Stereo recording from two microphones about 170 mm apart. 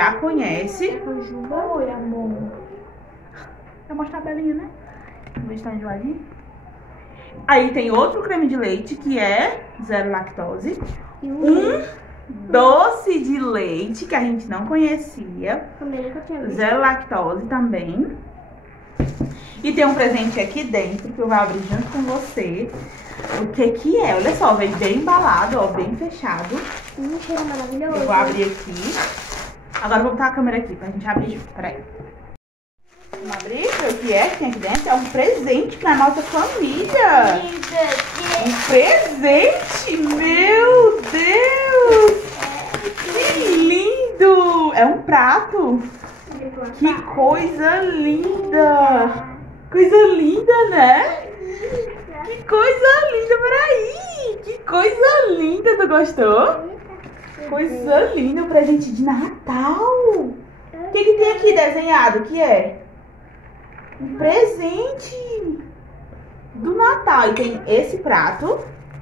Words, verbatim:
Já conhece? Oi, amor. Vai mostrar a belinha, né? Vamos ver se tá enjoadinho. Aí tem outro creme de leite que é zero lactose. Um doce de leite que a gente não conhecia. Zero lactose também. E tem um presente aqui dentro que eu vou abrir junto com você. O que que é? Olha só, veio bem embalado, ó, bem fechado. Hum, cheiro maravilhoso. Eu vou abrir aqui. Agora eu vou botar a câmera aqui pra gente abrir junto. Peraí. Vamos abrir o que é que tem aqui dentro. É um presente pra nossa família. Um presente? Meu Deus! Que lindo! É um prato. Que coisa linda! Coisa linda, né? Que coisa linda, peraí! Que coisa linda, tu gostou? Coisa linda, um presente de Natal! O que que tem aqui desenhado? O que é? Um presente do Natal. E tem esse prato.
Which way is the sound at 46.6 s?
15° right (ahead or behind).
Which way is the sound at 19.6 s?
5° left (ahead or behind).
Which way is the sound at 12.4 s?
10° left (ahead or behind).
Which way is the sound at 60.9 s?
25° right (ahead or behind).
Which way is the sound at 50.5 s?
25° right (ahead or behind).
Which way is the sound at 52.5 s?
20° right (ahead or behind).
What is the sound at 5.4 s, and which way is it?
Speech, 45° right (ahead or behind).